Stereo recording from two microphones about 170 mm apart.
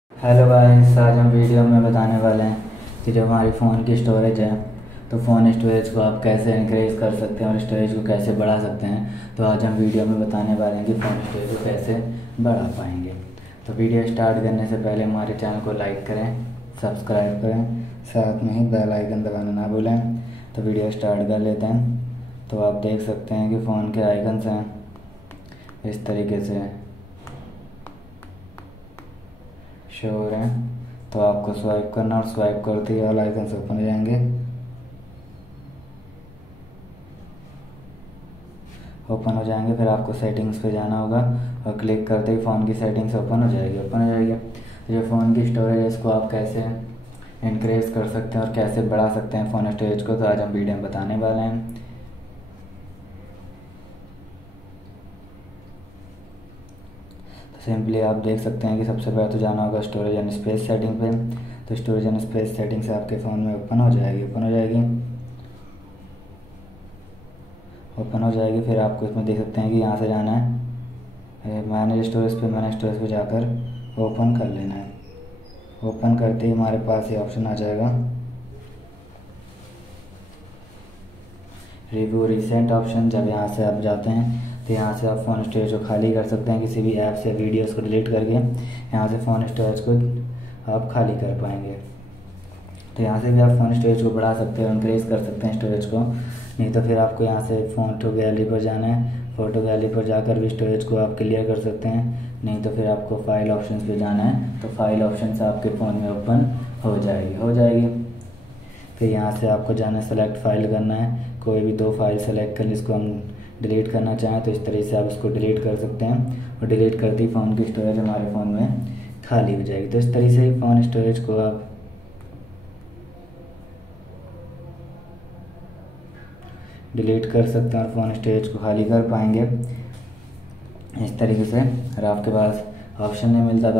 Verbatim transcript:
Hello guys, आज हम video में बताने वाले हैं कि जो हमारी फ़ोन की स्टोरेज है तो फ़ोन स्टोरेज को आप कैसे इंक्रीज़ कर सकते हैं और स्टोरेज को कैसे बढ़ा सकते हैं। तो आज हम वीडियो में बताने वाले हैं कि फ़ोन स्टोरेज को कैसे बढ़ा पाएंगे। तो वीडियो स्टार्ट करने से पहले हमारे चैनल को लाइक करें, सब्सक्राइब करें, साथ में ही बेल आइकन दबाना ना भूलें। तो वीडियो स्टार्ट कर लेते हैं। तो आप देख सकते हैं कि फ़ोन के आइकन्स हैं इस तरीके से शो हो रहे हैं। तो आपको स्वाइप करना और स्वाइप करते ही ऑल आइकन्स ओपन हो जाएंगे। ओपन हो जाएंगे फिर आपको सेटिंग्स पे जाना होगा और क्लिक करते ही फ़ोन की सेटिंग्स ओपन हो जाएगी ओपन हो जाएगी तो जो फ़ोन की स्टोरेज है इसको आप कैसे इंक्रीज़ कर सकते हैं और कैसे बढ़ा सकते हैं फ़ोन स्टोरेज को, तो आज हम वीडियो में बताने वाले हैं। सिंपली आप देख सकते हैं कि सबसे पहले तो जाना होगा स्टोरेज एंड स्पेस सेटिंग पे। तो स्टोरेज एंड स्पेस सेटिंग से आपके फ़ोन में ओपन हो जाएगी ओपन हो जाएगी ओपन हो जाएगी फिर आपको इसमें देख सकते हैं कि यहाँ से जाना है मैनेज स्टोरेज पे। मैनेज स्टोरेज पे जाकर ओपन कर लेना है। ओपन करते ही हमारे पास ये ऑप्शन आ जाएगा रिव्यू रिसेंट ऑप्शन। जब यहाँ से आप जाते हैं तो यहाँ से आप फ़ोन स्टोरेज को खाली कर सकते हैं, किसी भी ऐप से वीडियोस को डिलीट करके यहाँ से फ़ोन स्टोरेज को आप खाली कर पाएंगे। तो यहाँ से भी आप फ़ोन स्टोरेज को बढ़ा सकते हैं, इंक्रीज़ कर सकते हैं स्टोरेज को। नहीं तो फिर आपको यहाँ से फ़ोटो गैलरी पर जाना है। फ़ोटो गैलरी पर जाकर भी स्टोरेज को आप क्लियर कर सकते हैं। नहीं तो फिर आपको फाइल ऑप्शन पे जाना है। तो फाइल ऑप्शन से आपके फ़ोन में ओपन हो जाएगी हो जाएगी फिर यहाँ से आपको जाना है सेलेक्ट फाइल करना है। कोई भी दो फाइल सेलेक्ट कर जिसको हम डिलीट करना चाहें तो इस तरह से आप इसको डिलीट कर सकते हैं और डिलीट करते ही फ़ोन की स्टोरेज हमारे फ़ोन में खाली हो जाएगी। तो इस तरह से फ़ोन स्टोरेज को आप डिलीट कर सकते हैं और फ़ोन स्टोरेज को खाली कर पाएंगे इस तरीके से। अगर आपके पास ऑप्शन नहीं मिलता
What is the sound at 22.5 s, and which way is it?
Speech, 30° left (ahead or behind).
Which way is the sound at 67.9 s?
30° left (ahead or behind).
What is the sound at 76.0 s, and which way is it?
A man's voice, 35° left (ahead or behind).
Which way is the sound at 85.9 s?
20° left (ahead or behind).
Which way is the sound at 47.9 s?
25° left (ahead or behind).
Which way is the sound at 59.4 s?
30° left (ahead or behind).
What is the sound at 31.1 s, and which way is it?
Speech, 30° left (ahead or behind).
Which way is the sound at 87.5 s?
40° left (ahead or behind).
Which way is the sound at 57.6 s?
35° left (ahead or behind).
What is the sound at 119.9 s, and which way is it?
Speech, 55° left (ahead or behind).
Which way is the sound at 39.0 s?
30° left (ahead or behind).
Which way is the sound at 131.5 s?
20° left (ahead or behind).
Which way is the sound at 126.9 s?
50° left (ahead or behind).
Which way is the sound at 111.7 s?
50° left (ahead or behind).